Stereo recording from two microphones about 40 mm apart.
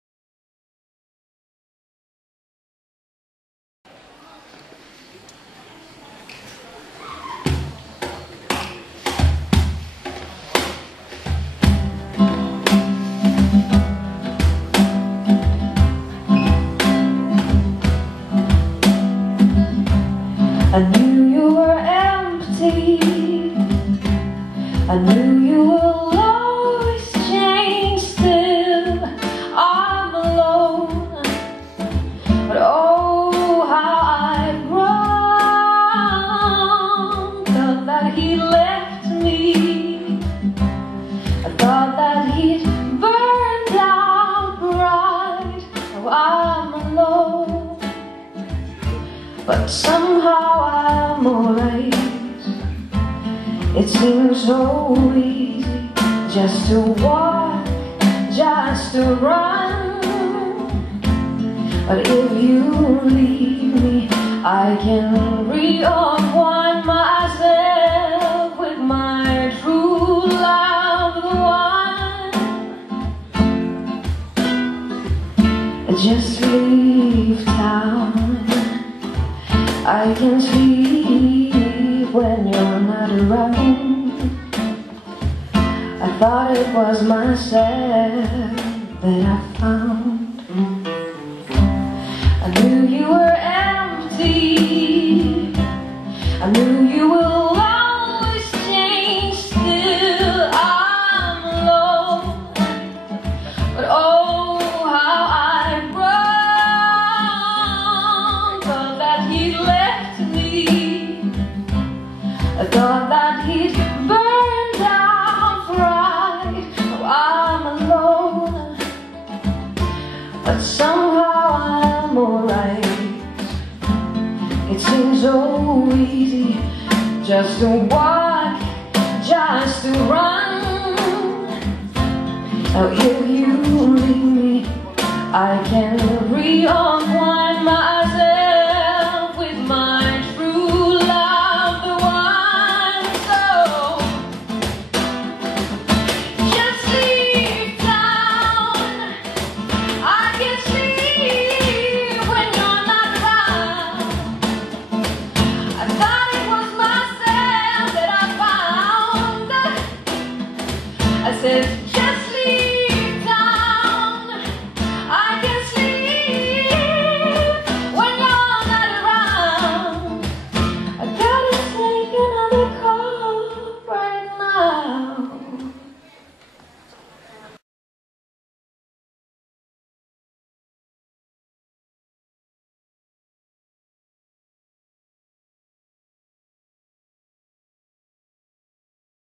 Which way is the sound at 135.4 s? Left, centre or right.
Left.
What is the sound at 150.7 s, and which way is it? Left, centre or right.
Music, left.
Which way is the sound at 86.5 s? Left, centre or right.
Centre.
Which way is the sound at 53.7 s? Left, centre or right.
Left.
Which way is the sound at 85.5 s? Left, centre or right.
Centre.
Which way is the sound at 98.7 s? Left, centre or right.
Left.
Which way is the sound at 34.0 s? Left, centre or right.
Left.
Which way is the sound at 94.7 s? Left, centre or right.
Left.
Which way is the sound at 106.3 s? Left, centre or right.
Left.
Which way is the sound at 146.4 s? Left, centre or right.
Left.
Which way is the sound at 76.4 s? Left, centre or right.
Centre.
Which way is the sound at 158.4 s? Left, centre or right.
Left.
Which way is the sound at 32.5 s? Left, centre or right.
Left.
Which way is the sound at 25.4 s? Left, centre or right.
Left.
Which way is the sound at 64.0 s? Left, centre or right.
Left.